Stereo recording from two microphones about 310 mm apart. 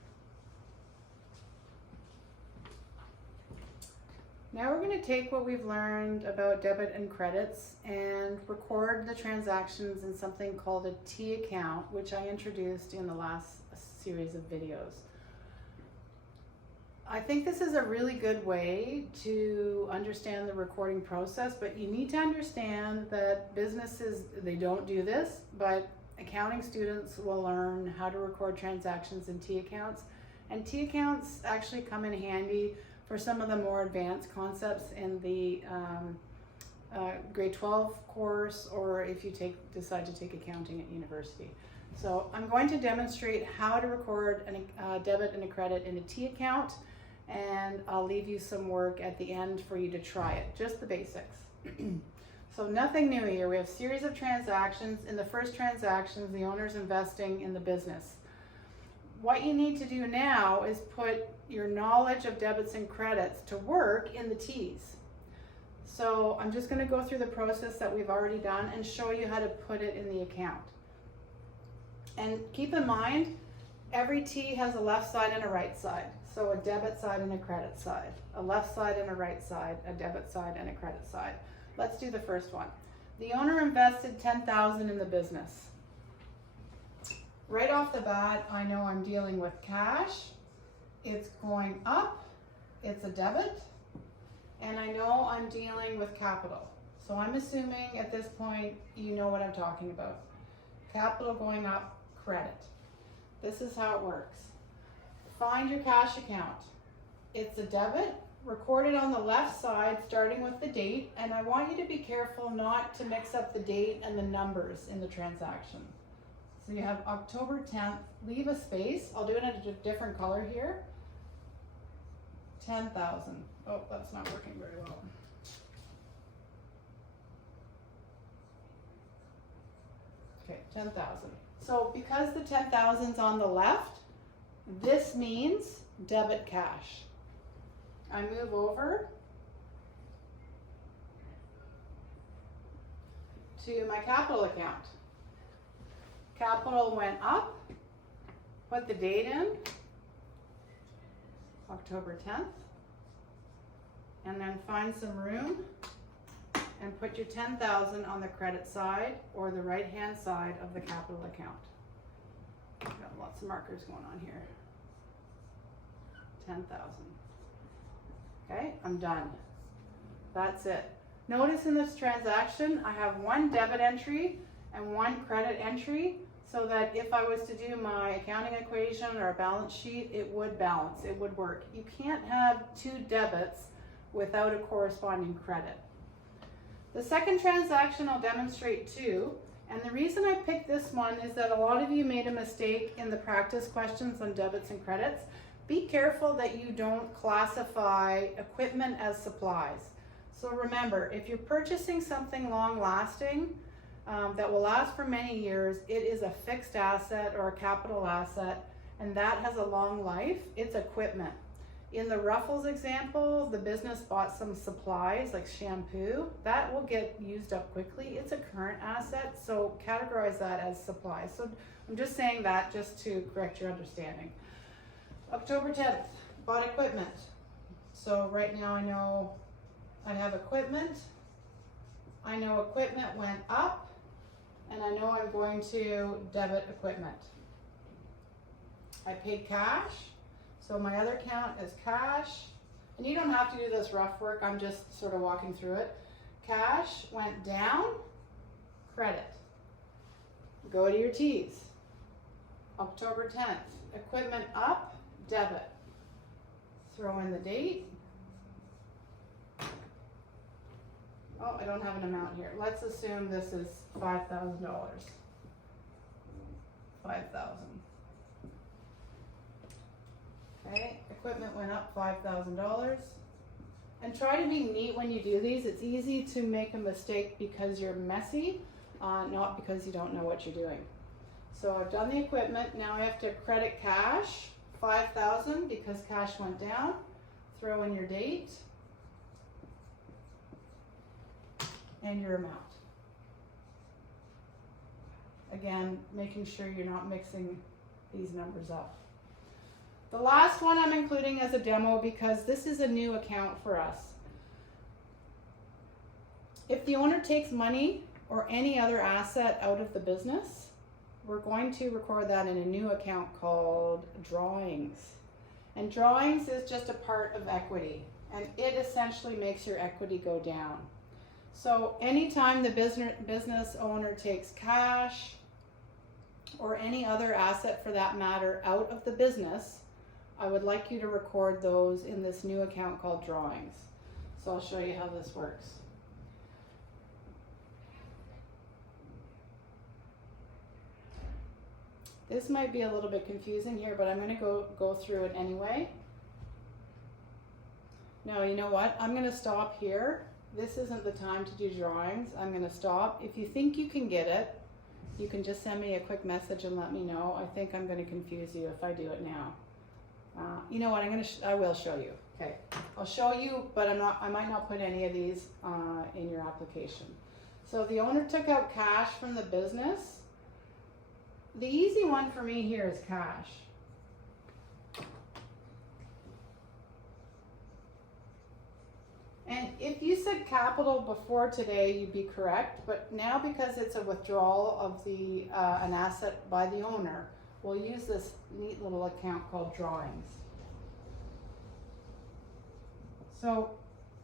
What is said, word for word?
Now we're going to take what we've learned about debit and credits and record the transactions in something called a T account, which I introduced in the last series of videos. I think this is a really good way to understand the recording process, but you need to understand that businesses, they don't do this, but accounting students will learn how to record transactions in T accounts. And T accounts actually come in handy for some of the more advanced concepts in the um, uh, grade twelve course, or if you take decide to take accounting at university. So I'm going to demonstrate how to record a uh, debit and a credit in a T account, and I'll leave you some work at the end for you to try it, just the basics. So nothing new here. We have a series of transactions. In the first transactions, the owner's investing in the business. What you need to do now is put your knowledge of debits and credits to work in the T's. So I'm just going to go through the process that we've already done and show you how to put it in the account. And keep in mind, every T has a left side and a right side. So a debit side and a credit side, a left side and a right side, a debit side and a credit side. Let's do the first one. The owner invested ten thousand dollars in the business. Right off the bat, I know I'm dealing with cash. It's going up, it's a debit, and I know I'm dealing with capital. So I'm assuming at this point, you know what I'm talking about. Capital going up, credit. This is how it works. Find your cash account. It's a debit, recorded on the left side, starting with the date, and I want you to be careful not to mix up the date and the numbers in the transaction. So you have October tenth, leave a space. I'll do it in a different color here. ten thousand. Oh, that's not working very well. Okay, ten thousand. So because the ten thousand is on the left, this means debit cash. I move over to my capital account. Capital went up, put the date in, October tenth, and then find some room and put your ten thousand on the credit side or the right hand side of the capital account. Got lots of markers going on here. ten thousand. Okay, I'm done. That's it. Notice in this transaction, I have one debit entry and one credit entry, so that if I was to do my accounting equation or a balance sheet, it would balance, it would work. You can't have two debits without a corresponding credit. The second transaction I'll demonstrate too, and the reason I picked this one is that a lot of you made a mistake in the practice questions on debits and credits. Be careful that you don't classify equipment as supplies. So remember, if you're purchasing something long lasting, um, that will last for many years. It is a fixed asset or a capital asset, and that has a long life. It's equipment. In the Ruffles example, the business bought some supplies like shampoo. That will get used up quickly. It's a current asset, so categorize that as supplies. So I'm just saying that just to correct your understanding. October tenth, bought equipment. So right now I know I have equipment. I know equipment went up, and I know I'm going to debit equipment. I paid cash. So my other account is cash, and you don't have to do this rough work, I'm just sort of walking through it. Cash went down, credit. Go to your T's. October tenth, equipment up, debit. Throw in the date. Oh, I don't have an amount here. Let's assume this is five thousand dollars. five thousand. Okay, equipment went up five thousand dollars. And try to be neat when you do these. It's easy to make a mistake because you're messy, uh, not because you don't know what you're doing. So I've done the equipment. Now I have to credit cash, five thousand dollars because cash went down. Throw in your date and your amount. Again, making sure you're not mixing these numbers up. The last one I'm including as a demo because this is a new account for us. If the owner takes money or any other asset out of the business, we're going to record that in a new account called drawings. And drawings is just a part of equity, and it essentially makes your equity go down. So anytime the business business owner takes cash or any other asset for that matter out of the business, I would like you to record those in this new account called drawings. So I'll show you how this works. This might be a little bit confusing here, but I'm going to go, go through it anyway. Now, you know what? I'm going to stop here. This isn't the time to do drawings. I'm going to stop. If you think you can get it, you can just send me a quick message and let me know. I think I'm going to confuse you if I do it now. Uh, you know what? I'm going to. Sh I will show you. Okay, I'll show you, but I'm not. I might not put any of these uh, in your application. So the owner took out cash from the business. The easy one for me here is cash. And if you said capital before today, you'd be correct. But now, because it's a withdrawal of the uh, an asset by the owner, we'll use this neat little account called drawings. So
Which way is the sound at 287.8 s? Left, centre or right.
Centre.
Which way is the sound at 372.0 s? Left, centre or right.
Centre.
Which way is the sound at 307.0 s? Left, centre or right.
Centre.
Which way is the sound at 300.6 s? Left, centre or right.
Centre.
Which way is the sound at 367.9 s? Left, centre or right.
Centre.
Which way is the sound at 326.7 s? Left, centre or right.
Centre.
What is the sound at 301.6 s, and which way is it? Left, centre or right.
A woman's voice, centre.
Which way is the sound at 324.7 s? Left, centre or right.
Centre.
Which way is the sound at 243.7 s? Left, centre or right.
Centre.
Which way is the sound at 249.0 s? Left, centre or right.
Centre.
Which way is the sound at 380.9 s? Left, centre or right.
Centre.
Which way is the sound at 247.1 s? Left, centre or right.
Centre.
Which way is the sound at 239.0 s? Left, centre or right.
Centre.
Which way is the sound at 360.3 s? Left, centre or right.
Centre.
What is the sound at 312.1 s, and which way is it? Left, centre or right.
A woman's voice, centre.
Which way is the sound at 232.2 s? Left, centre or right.
Centre.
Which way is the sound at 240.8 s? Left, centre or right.
Centre.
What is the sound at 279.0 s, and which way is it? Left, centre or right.
A woman's voice, centre.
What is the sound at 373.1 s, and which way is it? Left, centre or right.
Speech, centre.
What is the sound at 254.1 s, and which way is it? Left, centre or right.
Speech, centre.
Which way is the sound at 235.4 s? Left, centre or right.
Centre.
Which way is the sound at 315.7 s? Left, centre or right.
Centre.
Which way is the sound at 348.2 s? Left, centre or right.
Centre.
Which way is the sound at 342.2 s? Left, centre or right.
Centre.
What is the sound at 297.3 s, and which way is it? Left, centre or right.
A woman's voice, centre.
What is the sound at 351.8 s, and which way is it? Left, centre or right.
A woman's voice, centre.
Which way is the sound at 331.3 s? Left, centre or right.
Centre.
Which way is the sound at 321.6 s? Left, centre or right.
Centre.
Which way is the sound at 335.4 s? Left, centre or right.
Centre.